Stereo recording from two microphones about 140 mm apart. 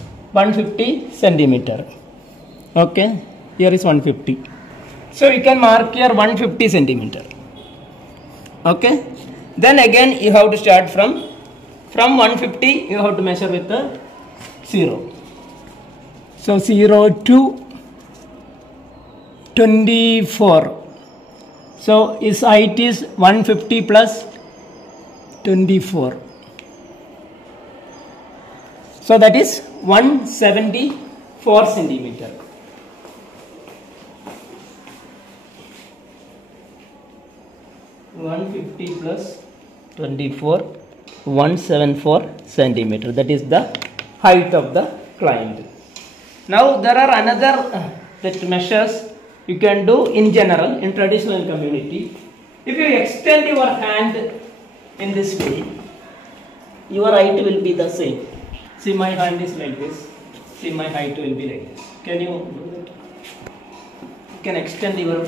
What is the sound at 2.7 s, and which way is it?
A man's voice, 70° left (ahead or behind).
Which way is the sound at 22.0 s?
25° left (ahead or behind).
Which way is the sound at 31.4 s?
65° left (ahead or behind).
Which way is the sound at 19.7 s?
35° left (ahead or behind).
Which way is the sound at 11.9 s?
35° left (ahead or behind).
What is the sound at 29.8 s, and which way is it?
A woman's voice, 75° left (ahead or behind).